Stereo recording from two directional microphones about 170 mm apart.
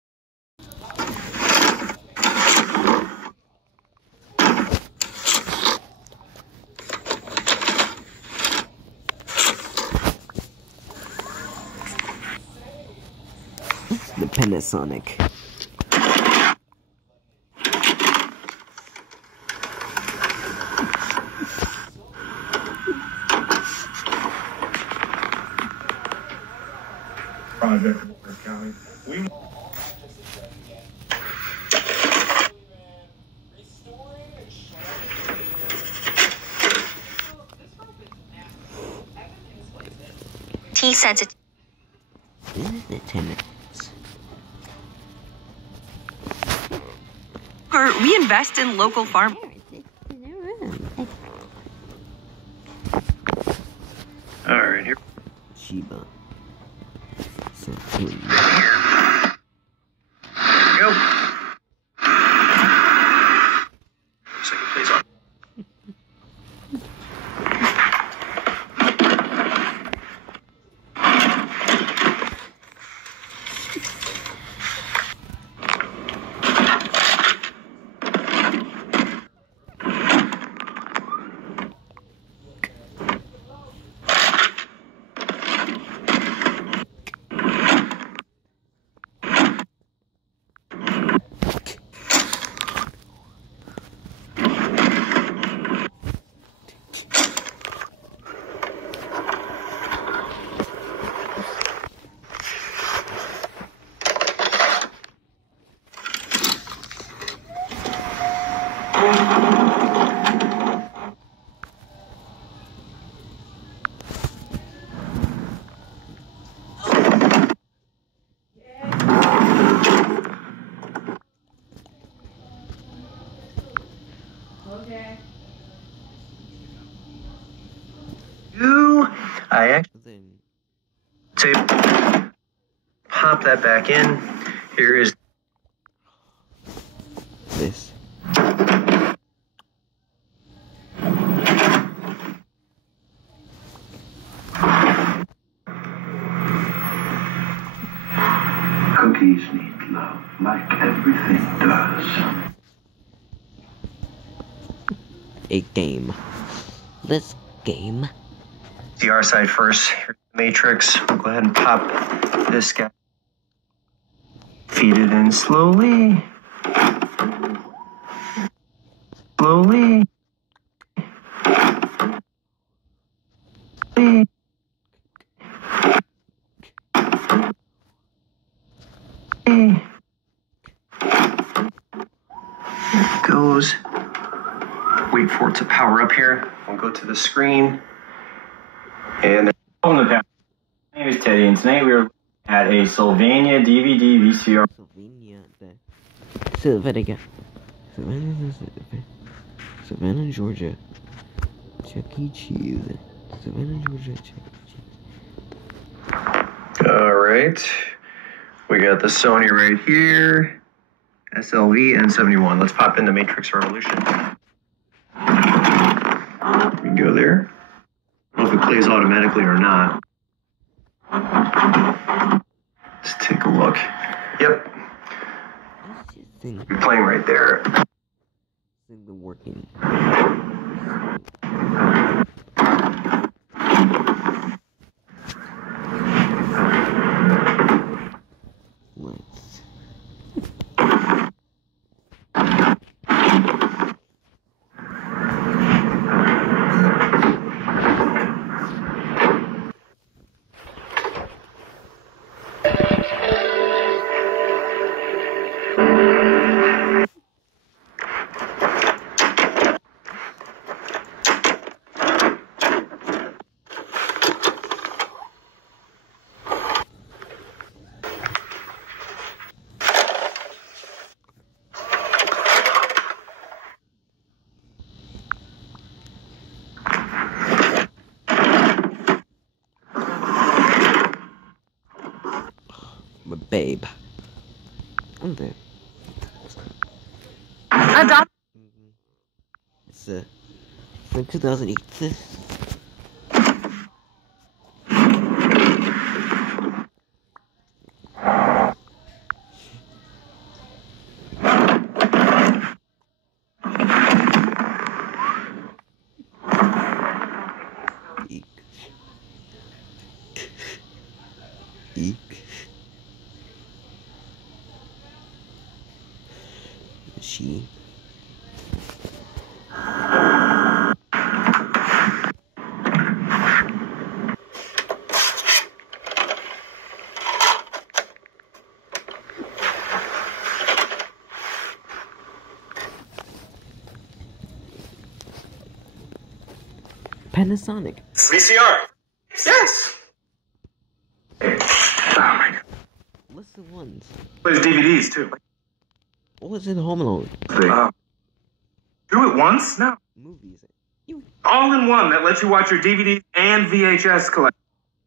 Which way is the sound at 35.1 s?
10° left (ahead or behind).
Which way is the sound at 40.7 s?
10° left (ahead or behind).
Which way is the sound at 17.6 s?
10° left (ahead or behind).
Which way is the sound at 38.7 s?
15° right (ahead or behind).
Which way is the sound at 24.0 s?
10° left (ahead or behind).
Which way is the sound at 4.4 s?
10° left (ahead or behind).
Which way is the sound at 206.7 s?
25° left (ahead or behind).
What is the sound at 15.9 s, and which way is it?
Engine starting, 10° left (ahead or behind).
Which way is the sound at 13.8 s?
20° right (ahead or behind).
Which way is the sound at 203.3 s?
5° right (ahead or behind).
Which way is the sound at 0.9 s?
5° left (ahead or behind).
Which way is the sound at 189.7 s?
10° left (ahead or behind).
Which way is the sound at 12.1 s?
10° left (ahead or behind).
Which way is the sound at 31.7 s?
10° left (ahead or behind).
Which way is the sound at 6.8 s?
10° left (ahead or behind).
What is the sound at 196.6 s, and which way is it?
Speech, centre (ahead or behind).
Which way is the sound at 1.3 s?
10° left (ahead or behind).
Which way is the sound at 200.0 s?
Centre (ahead or behind).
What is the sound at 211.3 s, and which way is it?
Speech, 30° left (ahead or behind).